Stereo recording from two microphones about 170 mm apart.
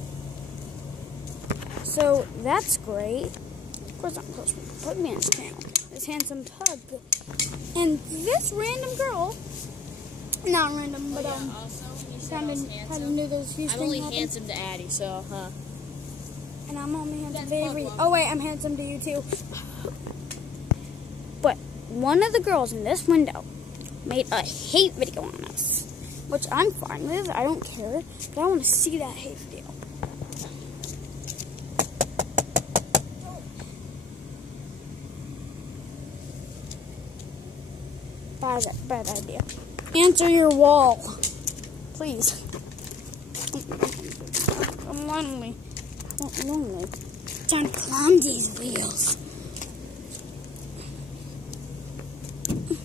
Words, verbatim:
So that's great. Of course, I'm close to Pug Man's channel. This handsome pug. And this random girl, not random, but oh, yeah, um, also, kind of kind of knew those huge I'm only happened. handsome to Addie, so huh. And I'm only handsome to Avery. Oh wait, I'm handsome to you too. But one of the girls in this window made a hate video on us, which I'm fine with. I don't care, but I want to see that hate video. Bad, bad idea. Answer your wall, please. I'm lonely. I'm lonely. Time to climb these wheels.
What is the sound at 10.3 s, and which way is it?
A woman's voice, 15° right (ahead or behind).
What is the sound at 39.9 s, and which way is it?
Speech, 30° right (ahead or behind).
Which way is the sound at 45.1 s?
Centre (ahead or behind).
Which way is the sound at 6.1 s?
5° right (ahead or behind).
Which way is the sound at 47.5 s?
30° right (ahead or behind).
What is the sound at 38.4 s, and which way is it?
A woman's voice, 25° right (ahead or behind).